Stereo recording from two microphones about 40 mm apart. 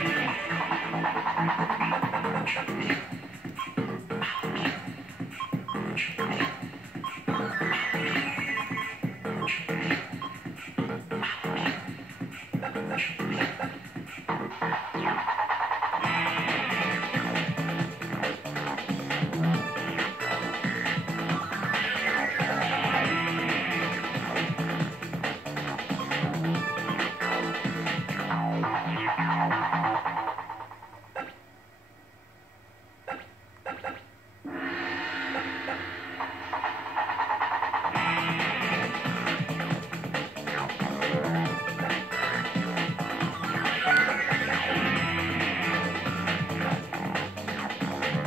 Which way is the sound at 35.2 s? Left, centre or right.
Right.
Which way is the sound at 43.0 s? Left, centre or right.
Right.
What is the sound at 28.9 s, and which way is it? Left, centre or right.
Music, centre.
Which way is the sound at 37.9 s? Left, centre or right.
Right.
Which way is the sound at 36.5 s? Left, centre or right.
Centre.